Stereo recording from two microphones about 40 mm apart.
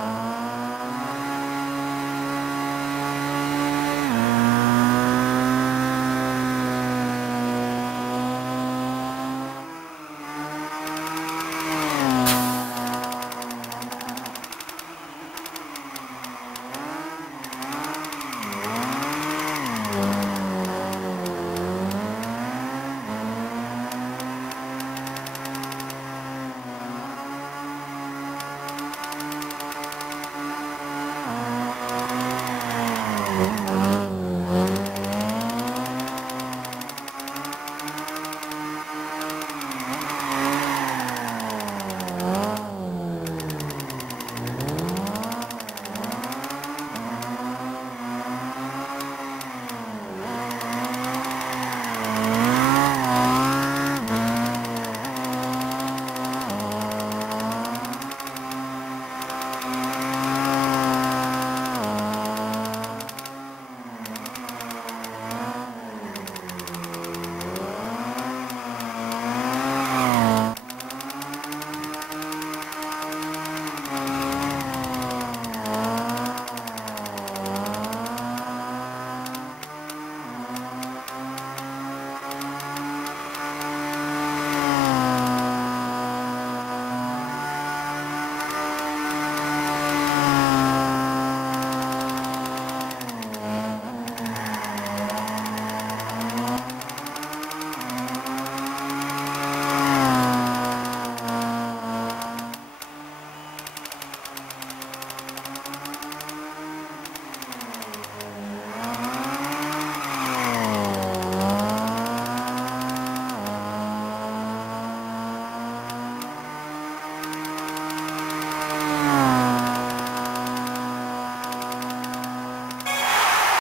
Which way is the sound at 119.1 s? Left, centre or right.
Centre.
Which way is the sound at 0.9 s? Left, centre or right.
Centre.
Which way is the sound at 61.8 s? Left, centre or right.
Centre.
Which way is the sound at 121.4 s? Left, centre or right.
Centre.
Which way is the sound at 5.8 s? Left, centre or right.
Centre.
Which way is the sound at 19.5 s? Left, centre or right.
Centre.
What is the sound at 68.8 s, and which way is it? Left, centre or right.
Vehicle, centre.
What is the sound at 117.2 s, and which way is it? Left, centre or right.
Music, left.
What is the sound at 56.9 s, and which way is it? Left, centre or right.
Chainsaw, centre.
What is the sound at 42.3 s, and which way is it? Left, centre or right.
Vehicle, centre.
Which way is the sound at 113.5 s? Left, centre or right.
Centre.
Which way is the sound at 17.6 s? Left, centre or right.
Centre.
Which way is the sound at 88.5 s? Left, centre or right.
Centre.